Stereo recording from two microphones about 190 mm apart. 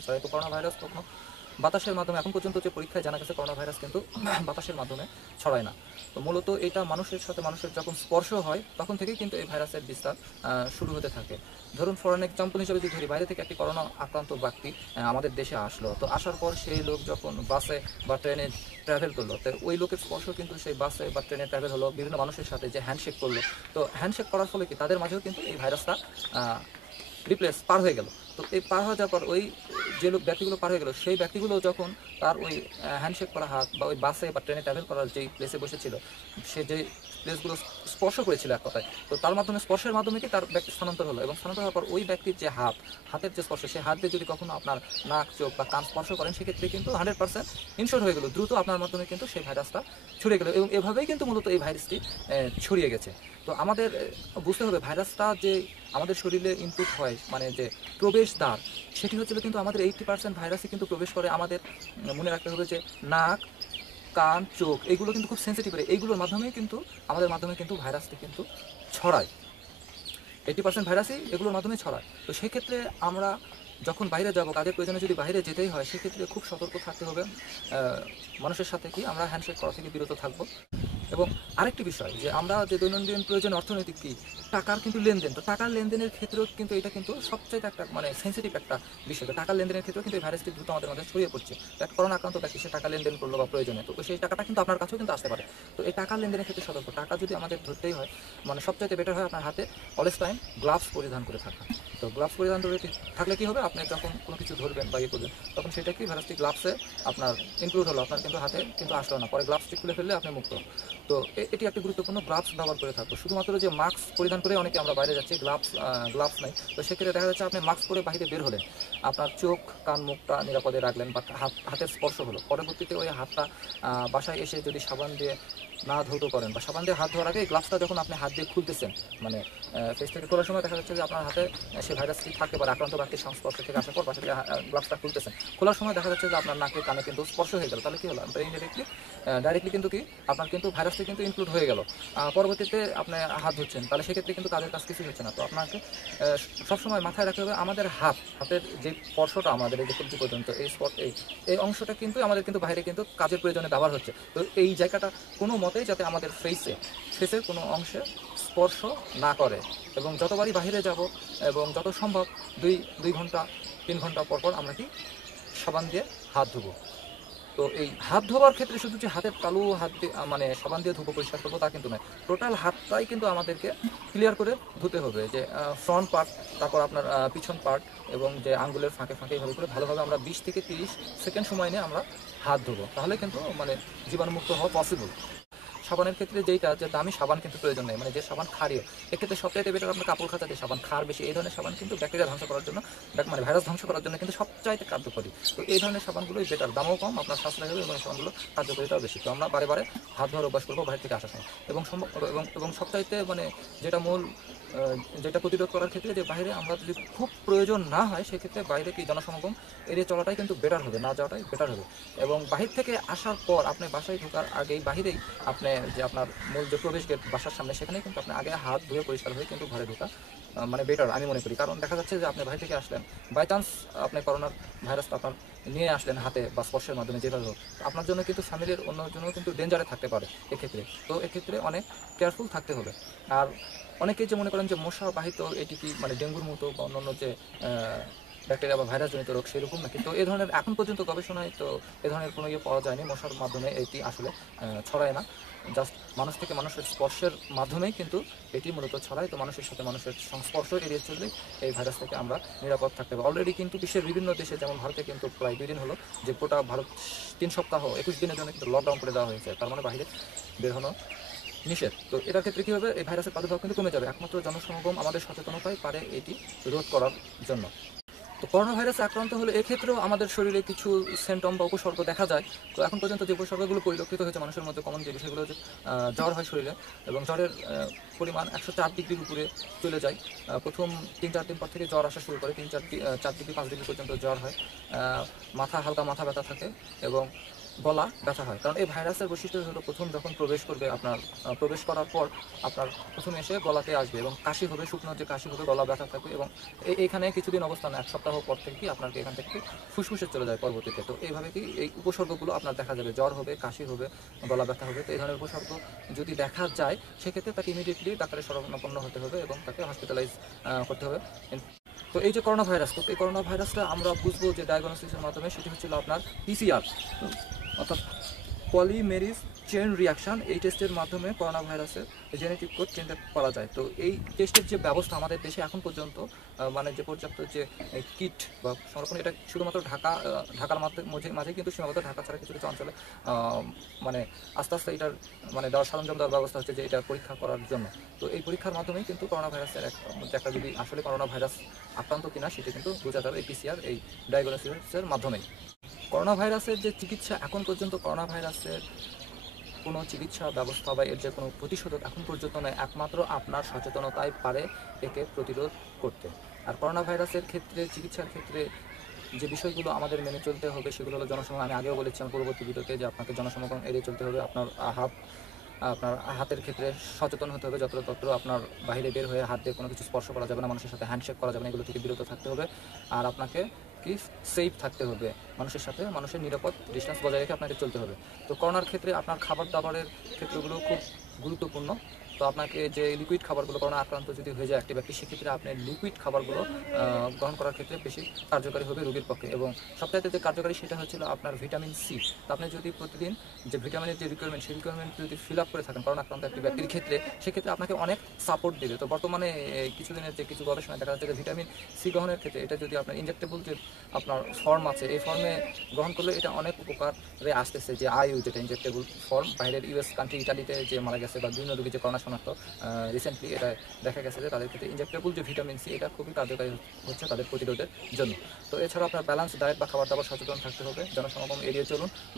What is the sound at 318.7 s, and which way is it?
Speech, centre (ahead or behind).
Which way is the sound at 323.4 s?
Centre (ahead or behind).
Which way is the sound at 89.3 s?
5° left (ahead or behind).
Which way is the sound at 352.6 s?
5° left (ahead or behind).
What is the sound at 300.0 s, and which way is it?
Speech, centre (ahead or behind).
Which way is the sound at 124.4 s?
Centre (ahead or behind).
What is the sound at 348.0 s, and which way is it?
A man's voice, 5° right (ahead or behind).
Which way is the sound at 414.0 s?
5° left (ahead or behind).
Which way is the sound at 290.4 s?
Centre (ahead or behind).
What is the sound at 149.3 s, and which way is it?
Speech, 10° right (ahead or behind).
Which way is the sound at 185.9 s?
Centre (ahead or behind).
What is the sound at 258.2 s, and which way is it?
Speech, centre (ahead or behind).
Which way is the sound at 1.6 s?
Centre (ahead or behind).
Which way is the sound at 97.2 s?
5° right (ahead or behind).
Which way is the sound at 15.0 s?
Centre (ahead or behind).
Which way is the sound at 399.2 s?
Centre (ahead or behind).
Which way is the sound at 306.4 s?
Centre (ahead or behind).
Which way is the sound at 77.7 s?
Centre (ahead or behind).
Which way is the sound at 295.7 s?
5° left (ahead or behind).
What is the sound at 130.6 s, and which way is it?
Speech, 5° right (ahead or behind).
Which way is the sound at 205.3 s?
Centre (ahead or behind).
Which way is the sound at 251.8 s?
Centre (ahead or behind).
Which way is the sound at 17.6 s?
5° left (ahead or behind).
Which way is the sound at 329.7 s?
5° left (ahead or behind).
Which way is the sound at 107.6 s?
55° right (ahead or behind).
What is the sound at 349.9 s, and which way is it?
A man's voice, 5° right (ahead or behind).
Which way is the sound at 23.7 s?
Centre (ahead or behind).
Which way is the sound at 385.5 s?
Centre (ahead or behind).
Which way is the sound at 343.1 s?
Centre (ahead or behind).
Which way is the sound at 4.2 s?
5° left (ahead or behind).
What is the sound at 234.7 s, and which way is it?
Speech, centre (ahead or behind).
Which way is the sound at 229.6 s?
Centre (ahead or behind).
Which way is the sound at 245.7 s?
5° left (ahead or behind).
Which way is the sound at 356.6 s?
5° left (ahead or behind).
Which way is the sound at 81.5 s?
Centre (ahead or behind).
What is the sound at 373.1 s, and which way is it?
Speech, centre (ahead or behind).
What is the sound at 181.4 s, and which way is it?
Speech, centre (ahead or behind).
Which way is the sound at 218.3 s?
Centre (ahead or behind).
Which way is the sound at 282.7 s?
Centre (ahead or behind).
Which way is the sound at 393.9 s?
Centre (ahead or behind).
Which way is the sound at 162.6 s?
5° right (ahead or behind).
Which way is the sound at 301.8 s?
Centre (ahead or behind).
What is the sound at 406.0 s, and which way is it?
Speech, centre (ahead or behind).